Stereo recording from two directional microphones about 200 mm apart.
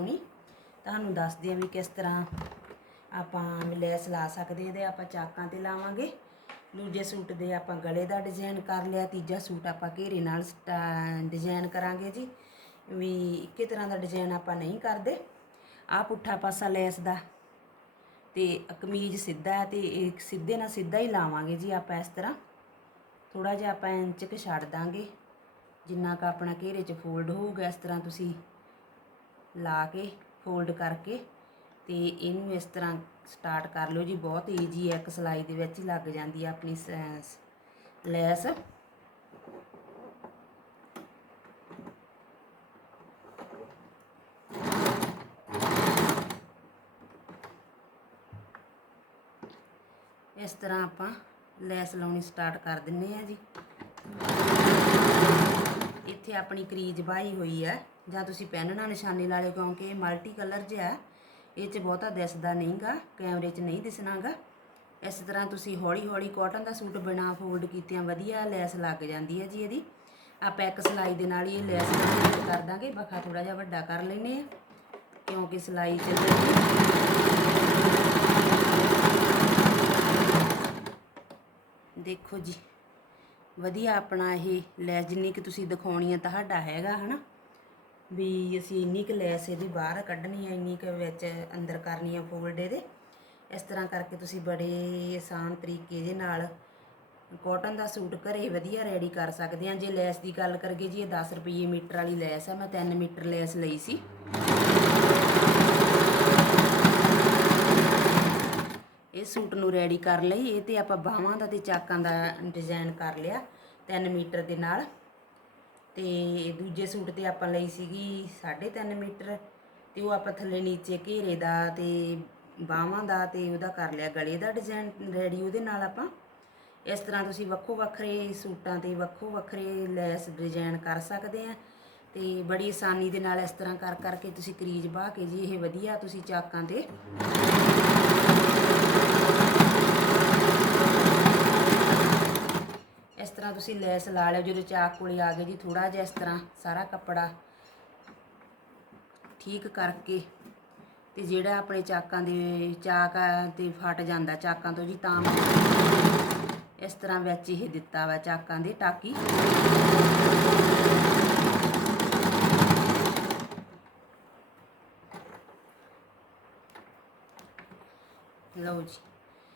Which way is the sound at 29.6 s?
50° left (ahead or behind).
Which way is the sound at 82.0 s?
55° left (ahead or behind).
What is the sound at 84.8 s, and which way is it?
A woman's voice, 55° left (ahead or behind).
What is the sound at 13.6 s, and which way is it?
Speech, 55° left (ahead or behind).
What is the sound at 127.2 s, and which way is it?
A woman's voice, 60° left (ahead or behind).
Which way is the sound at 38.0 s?
55° left (ahead or behind).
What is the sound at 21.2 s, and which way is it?
A woman's voice, 45° left (ahead or behind).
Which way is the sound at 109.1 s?
55° left (ahead or behind).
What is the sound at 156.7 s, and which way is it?
Speech, 55° left (ahead or behind).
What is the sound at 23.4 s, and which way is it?
Speech, 45° left (ahead or behind).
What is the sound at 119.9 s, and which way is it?
A woman's voice, 55° left (ahead or behind).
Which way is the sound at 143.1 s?
55° left (ahead or behind).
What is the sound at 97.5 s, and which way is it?
A woman's voice, 60° left (ahead or behind).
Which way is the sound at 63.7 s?
60° left (ahead or behind).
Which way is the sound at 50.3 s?
50° left (ahead or behind).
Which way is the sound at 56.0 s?
55° left (ahead or behind).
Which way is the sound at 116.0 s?
60° left (ahead or behind).